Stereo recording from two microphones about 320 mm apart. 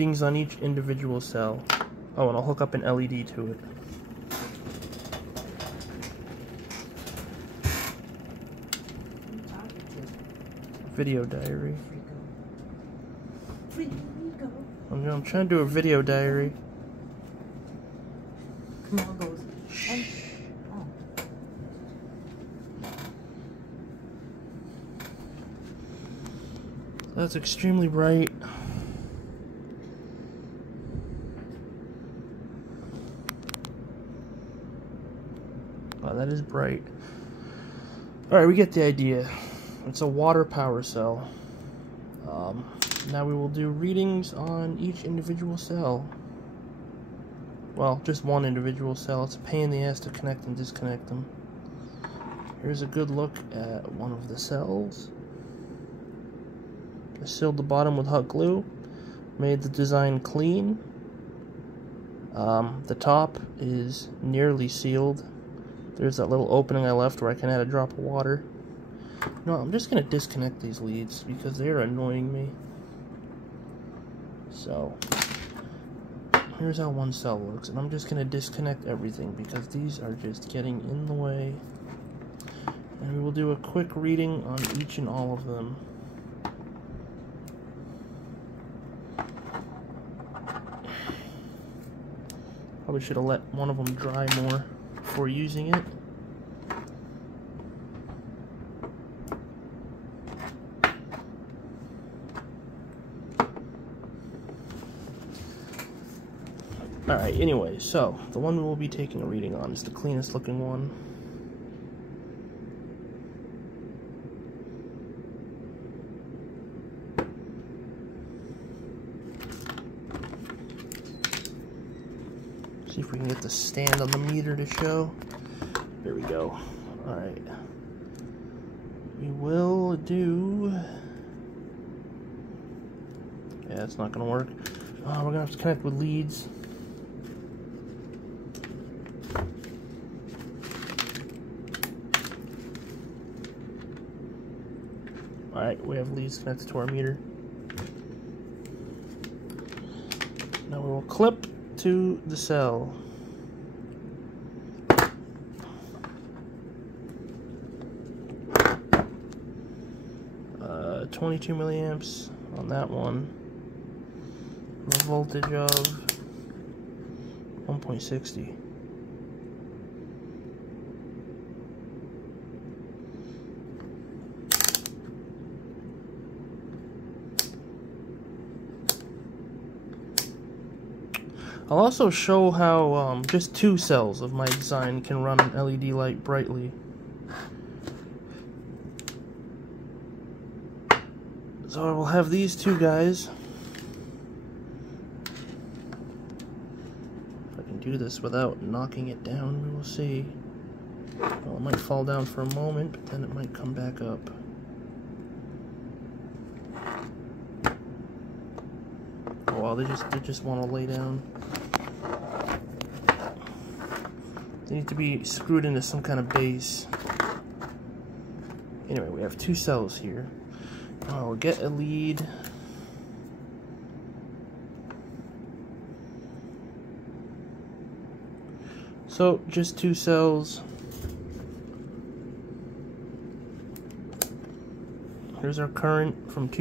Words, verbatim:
things on each individual cell. Oh, and I'll hook up an L E D to it. Video diary. I'm, I'm trying to do a video diary. Shh. That's extremely bright. Wow, that is bright. Alright, we get the idea. It's a water power cell. Um, now we will do readings on each individual cell. Well, just one individual cell. It's a pain in the ass to connect and disconnect them. Here's a good look at one of the cells. I sealed the bottom with hot glue. Made the design clean. Um, the top is nearly sealed. There's that little opening I left where I can add a drop of water. No, I'm just going to disconnect these leads because they're annoying me. So, here's how one cell looks. And I'm just going to disconnect everything because these are just getting in the way. And we will do a quick reading on each and all of them. Probably should have let one of them dry more before using it. Alright, anyway, so the one we will be taking a reading on is the cleanest looking one. See if we can get the stand on the meter to show. There we go. Alright. We will do... Yeah, it's not going to work. Uh, we're going to have to connect with leads. Alright, we have leads connected to our meter. Now we will clip to the cell. Uh, twenty-two milliamps on that one. A voltage of one point six zero. I'll also show how um, just two cells of my design can run an L E D light brightly. So I will have these two guys. If I can do this without knocking it down, we will see. Well, it might fall down for a moment, but then it might come back up. Oh wow, they just they just want to lay down. They need to be screwed into some kind of base. Anyway, we have two cells here. I'll get a lead. So, just two cells. Here's our current from two.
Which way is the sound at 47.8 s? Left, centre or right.
Centre.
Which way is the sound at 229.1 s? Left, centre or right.
Centre.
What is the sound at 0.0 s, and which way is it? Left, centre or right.
Speech, centre.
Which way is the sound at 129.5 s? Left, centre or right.
Centre.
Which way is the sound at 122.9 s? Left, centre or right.
Centre.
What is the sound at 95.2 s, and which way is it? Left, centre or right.
Speech, centre.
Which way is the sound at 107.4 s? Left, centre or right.
Centre.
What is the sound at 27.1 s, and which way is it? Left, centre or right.
Speech, right.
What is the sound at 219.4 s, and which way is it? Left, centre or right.
Speech, centre.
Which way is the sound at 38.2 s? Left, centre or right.
Centre.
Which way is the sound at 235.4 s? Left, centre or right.
Centre.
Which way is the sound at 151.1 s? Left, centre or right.
Centre.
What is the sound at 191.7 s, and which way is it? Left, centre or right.
Speech, centre.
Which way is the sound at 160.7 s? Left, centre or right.
Centre.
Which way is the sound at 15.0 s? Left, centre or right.
Centre.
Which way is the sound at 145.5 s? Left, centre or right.
Centre.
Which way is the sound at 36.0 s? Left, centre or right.
Centre.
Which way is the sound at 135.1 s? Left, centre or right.
Centre.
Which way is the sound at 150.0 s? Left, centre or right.
Left.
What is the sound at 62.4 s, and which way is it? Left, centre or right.
Speech, centre.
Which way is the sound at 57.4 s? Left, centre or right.
Centre.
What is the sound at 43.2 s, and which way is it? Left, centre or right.
Speech, centre.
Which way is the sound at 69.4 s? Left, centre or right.
Centre.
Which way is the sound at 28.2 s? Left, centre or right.
Centre.